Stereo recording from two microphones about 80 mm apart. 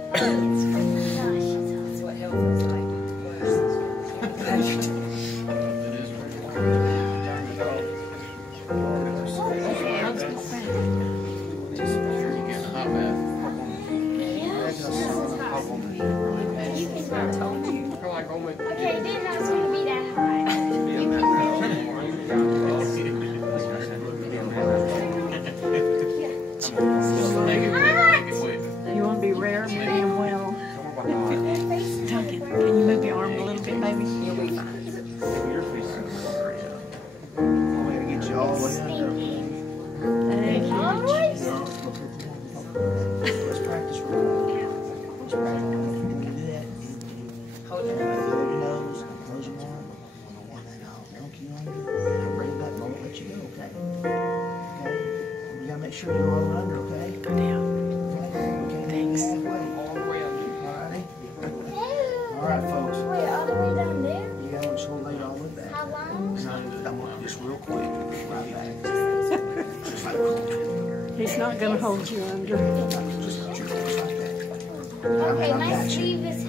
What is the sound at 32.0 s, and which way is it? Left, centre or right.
Music, centre.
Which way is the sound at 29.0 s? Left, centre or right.
Centre.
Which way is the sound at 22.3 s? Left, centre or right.
Centre.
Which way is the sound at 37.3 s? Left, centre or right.
Centre.